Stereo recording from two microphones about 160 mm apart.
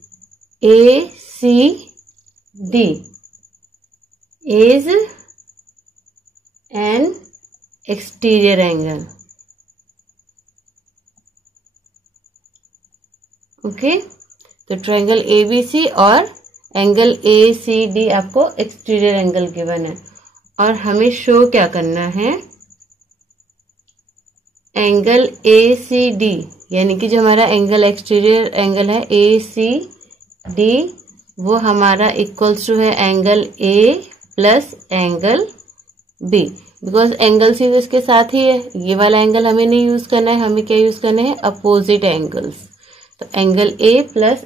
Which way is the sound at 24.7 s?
50° right (ahead or behind).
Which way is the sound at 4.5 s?
50° right (ahead or behind).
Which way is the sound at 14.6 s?
35° right (ahead or behind).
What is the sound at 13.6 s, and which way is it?
A woman's voice, 45° right (ahead or behind).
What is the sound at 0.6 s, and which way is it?
Speech, 40° right (ahead or behind).